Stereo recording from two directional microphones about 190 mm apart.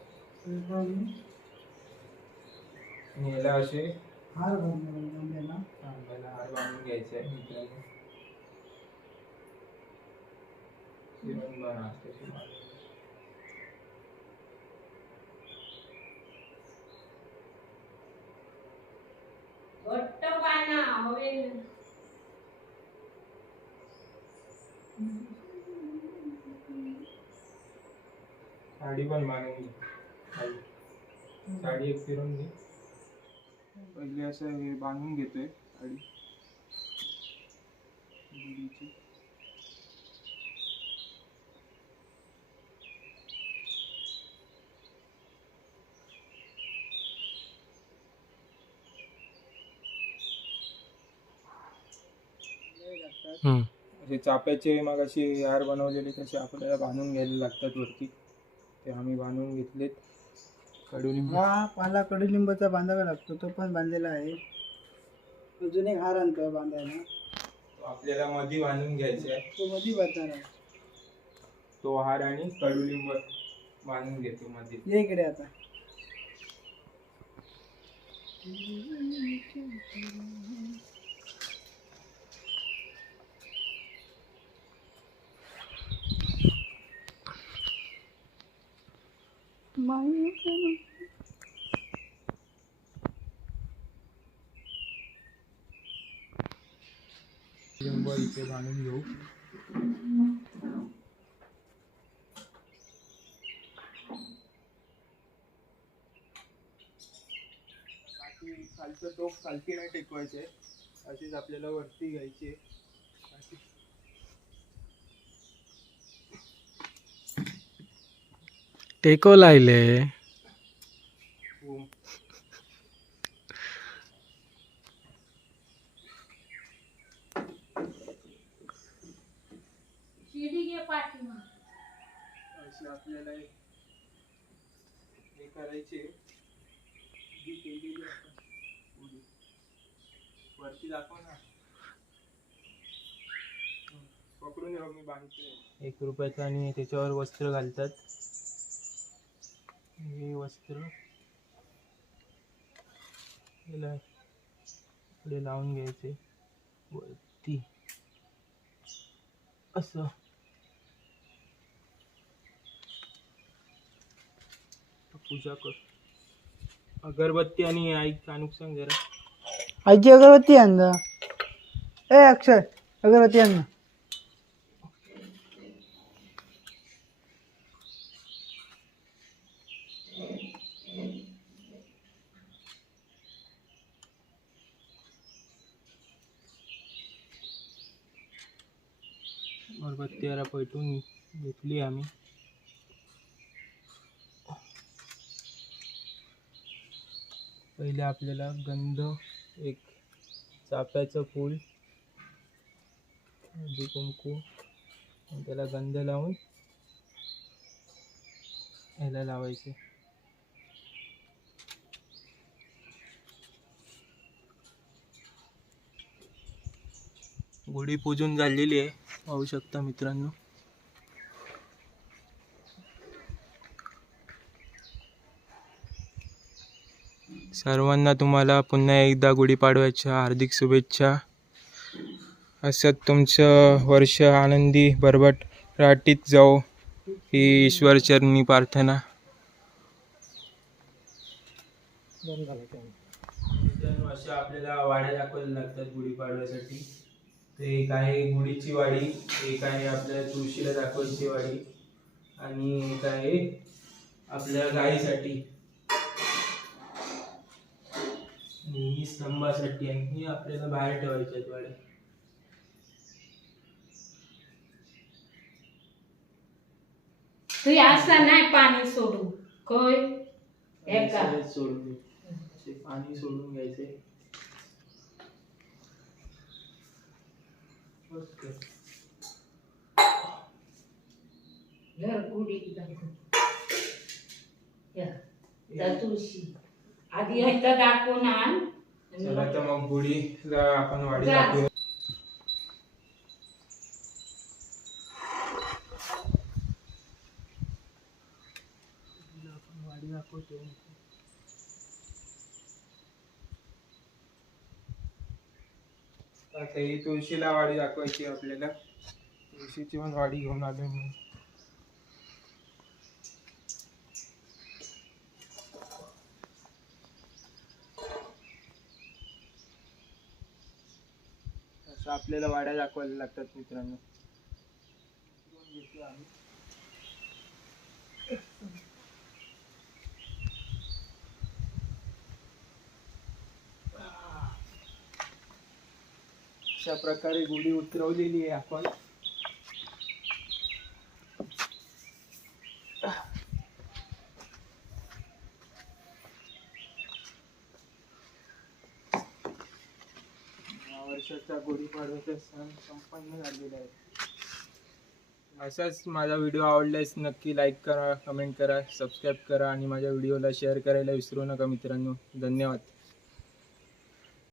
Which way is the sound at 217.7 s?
Centre (ahead or behind).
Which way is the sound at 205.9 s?
20° left (ahead or behind).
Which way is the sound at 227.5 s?
Centre (ahead or behind).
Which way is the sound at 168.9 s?
Centre (ahead or behind).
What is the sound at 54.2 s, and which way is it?
Speech, 40° left (ahead or behind).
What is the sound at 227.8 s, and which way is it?
Speech, centre (ahead or behind).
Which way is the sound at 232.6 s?
Centre (ahead or behind).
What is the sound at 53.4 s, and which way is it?
Speech, 25° left (ahead or behind).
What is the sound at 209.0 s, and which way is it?
Speech, 20° left (ahead or behind).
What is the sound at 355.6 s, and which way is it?
Speech, 15° left (ahead or behind).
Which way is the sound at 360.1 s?
10° left (ahead or behind).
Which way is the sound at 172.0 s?
20° right (ahead or behind).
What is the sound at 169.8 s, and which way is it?
Speech, 15° right (ahead or behind).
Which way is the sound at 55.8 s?
30° left (ahead or behind).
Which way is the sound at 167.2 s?
10° left (ahead or behind).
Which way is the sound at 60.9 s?
10° left (ahead or behind).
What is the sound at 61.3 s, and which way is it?
Speech, 35° left (ahead or behind).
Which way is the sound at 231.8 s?
Centre (ahead or behind).